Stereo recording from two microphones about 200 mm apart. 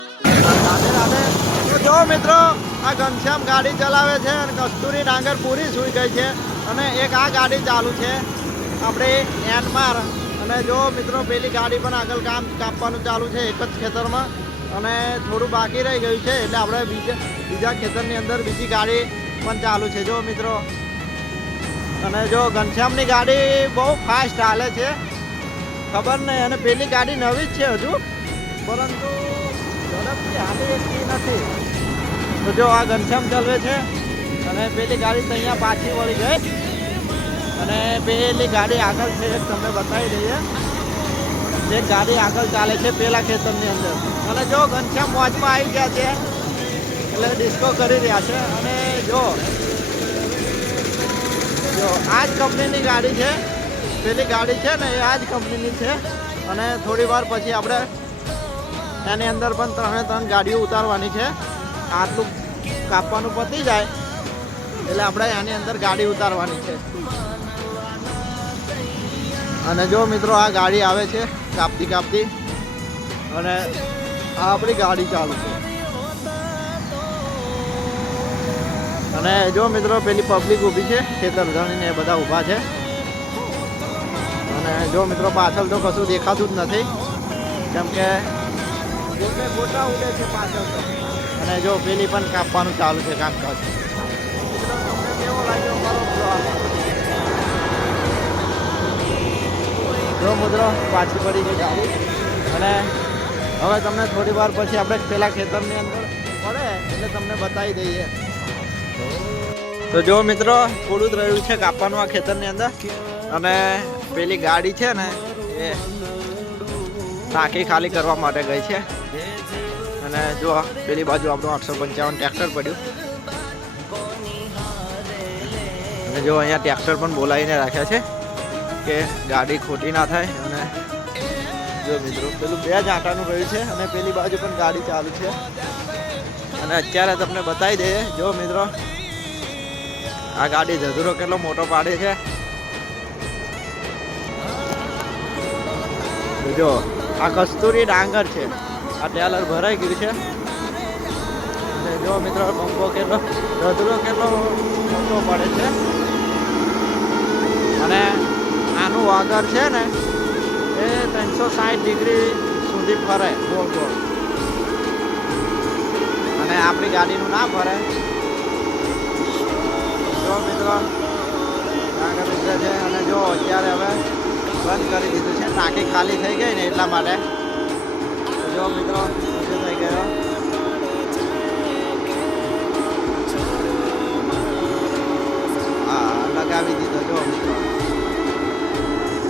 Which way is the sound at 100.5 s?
10° left (ahead or behind).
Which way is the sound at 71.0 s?
Centre (ahead or behind).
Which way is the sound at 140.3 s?
Centre (ahead or behind).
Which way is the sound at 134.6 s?
15° left (ahead or behind).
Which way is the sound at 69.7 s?
10° left (ahead or behind).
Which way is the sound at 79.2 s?
5° left (ahead or behind).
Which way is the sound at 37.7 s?
Centre (ahead or behind).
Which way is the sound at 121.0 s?
10° left (ahead or behind).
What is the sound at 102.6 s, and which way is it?
Speech, 5° left (ahead or behind).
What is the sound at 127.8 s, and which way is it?
Speech, 15° right (ahead or behind).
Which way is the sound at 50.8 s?
60° left (ahead or behind).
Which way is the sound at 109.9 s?
5° left (ahead or behind).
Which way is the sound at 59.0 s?
5° left (ahead or behind).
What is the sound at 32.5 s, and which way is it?
Speech, centre (ahead or behind).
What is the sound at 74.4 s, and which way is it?
Speech, 10° left (ahead or behind).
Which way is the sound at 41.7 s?
15° left (ahead or behind).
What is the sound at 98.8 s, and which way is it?
Vehicle, 30° left (ahead or behind).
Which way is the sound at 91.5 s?
Centre (ahead or behind).